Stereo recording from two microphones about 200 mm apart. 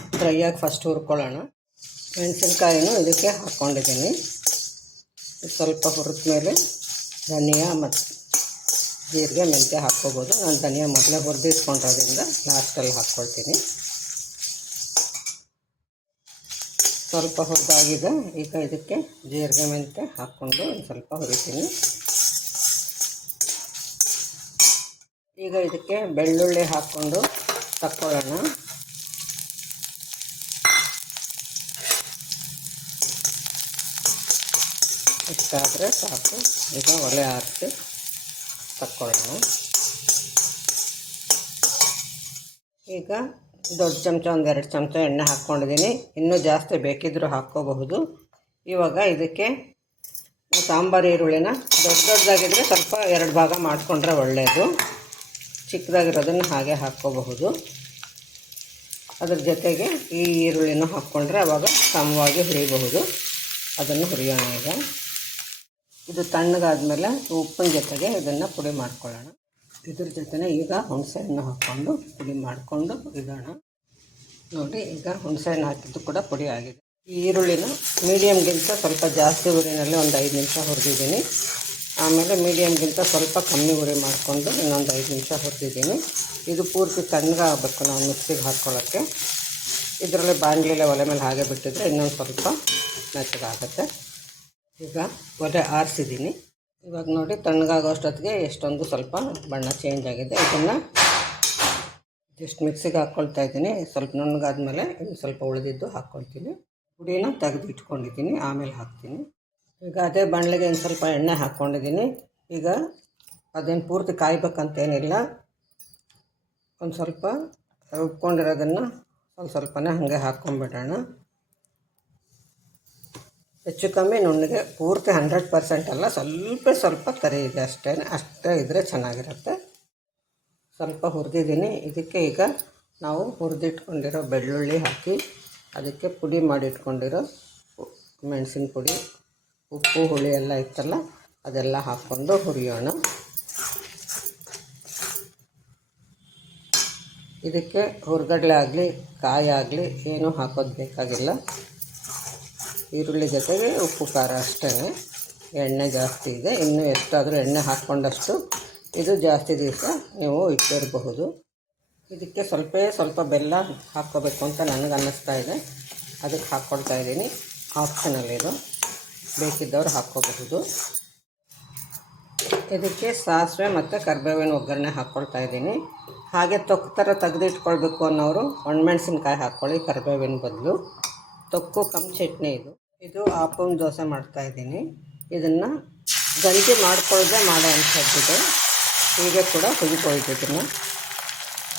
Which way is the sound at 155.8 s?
10° right (ahead or behind).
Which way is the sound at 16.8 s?
Centre (ahead or behind).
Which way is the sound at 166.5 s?
15° right (ahead or behind).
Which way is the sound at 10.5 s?
15° right (ahead or behind).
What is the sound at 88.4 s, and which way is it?
Frying, 5° left (ahead or behind).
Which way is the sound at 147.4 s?
15° right (ahead or behind).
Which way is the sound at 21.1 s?
Centre (ahead or behind).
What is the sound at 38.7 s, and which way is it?
Stir, centre (ahead or behind).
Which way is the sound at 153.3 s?
15° right (ahead or behind).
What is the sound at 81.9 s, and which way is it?
Speech, centre (ahead or behind).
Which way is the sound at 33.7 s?
Centre (ahead or behind).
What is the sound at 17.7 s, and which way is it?
Speech, 15° right (ahead or behind).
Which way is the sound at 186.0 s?
Centre (ahead or behind).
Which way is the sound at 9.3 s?
Centre (ahead or behind).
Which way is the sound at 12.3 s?
15° right (ahead or behind).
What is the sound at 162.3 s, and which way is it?
A man's voice, 15° right (ahead or behind).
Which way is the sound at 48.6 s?
Centre (ahead or behind).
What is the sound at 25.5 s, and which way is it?
Speech, 10° right (ahead or behind).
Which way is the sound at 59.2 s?
10° left (ahead or behind).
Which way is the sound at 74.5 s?
Centre (ahead or behind).